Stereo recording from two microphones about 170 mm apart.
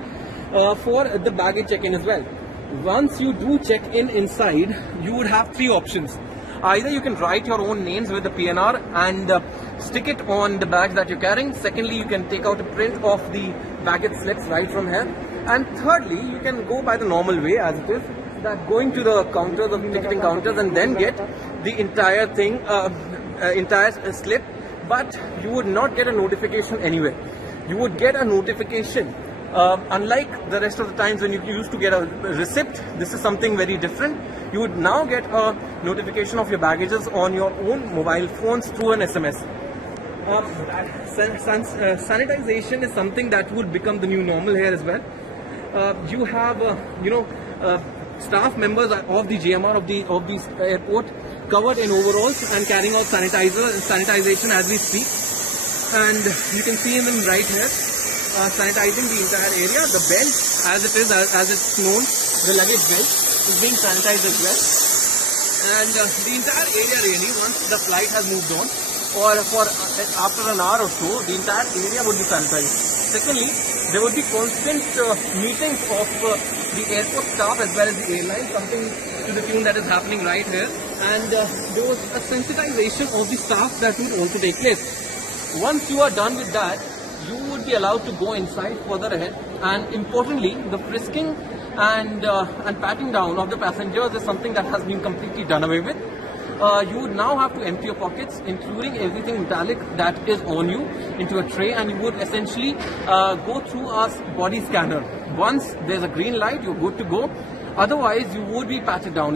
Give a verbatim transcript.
uh, for the baggage check-in as well. Once you do check in inside, you would have three options. Either you can write your own names with the P N R and uh, stick it on the bags that you're carrying. Secondly, you can take out a print of the baggage slips right from here. And thirdly, you can go by the normal way as it is, that going to the counters, of the ticketing counters, and then get the entire thing, uh, uh, entire slip. But you would not get a notification anywhere. You would get a notification. Uh, unlike the rest of the times when you used to get a receipt, this is something very different. You would now get a notification of your baggages on your own mobile phones through an S M S. Uh, san san uh, sanitization is something that would become the new normal here as well. Uh, you have, uh, you know, uh, staff members of the G M R of the of the airport covered in overalls and carrying out sanitizer sanitization as we speak. And you can see them right here. Uh, sanitizing the entire area. The belt, as it is, as, as it's known, the luggage belt is being sanitized as well. And uh, the entire area really, once the flight has moved on, or for uh, after an hour or so, the entire area would be sanitized. Secondly, there would be constant uh, meetings of uh, the airport staff as well as the airline, something to the tune that is happening right here. And uh, there was a sensitization of the staff that would also take place. Once you are done with that, you would be allowed to go inside further ahead, and importantly, the frisking and uh, and patting down of the passengers is something that has been completely done away with. Uh, you would now have to empty your pockets, including everything metallic that is on you, into a tray, and you would essentially uh, go through a body scanner. Once there's a green light, you're good to go. Otherwise, you would be patted down.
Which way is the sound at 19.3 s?
10° left (ahead or behind).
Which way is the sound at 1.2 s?
40° right (ahead or behind).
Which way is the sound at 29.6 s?
10° left (ahead or behind).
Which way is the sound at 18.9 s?
25° left (ahead or behind).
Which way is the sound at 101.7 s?
Centre (ahead or behind).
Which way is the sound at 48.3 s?
80° right.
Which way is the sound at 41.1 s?
50° right (ahead or behind).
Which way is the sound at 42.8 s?
75° right (ahead or behind).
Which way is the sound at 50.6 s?
30° right (ahead or behind).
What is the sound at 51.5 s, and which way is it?
A man's voice, 40° right (ahead or behind).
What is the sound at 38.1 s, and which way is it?
Speech, 25° right (ahead or behind).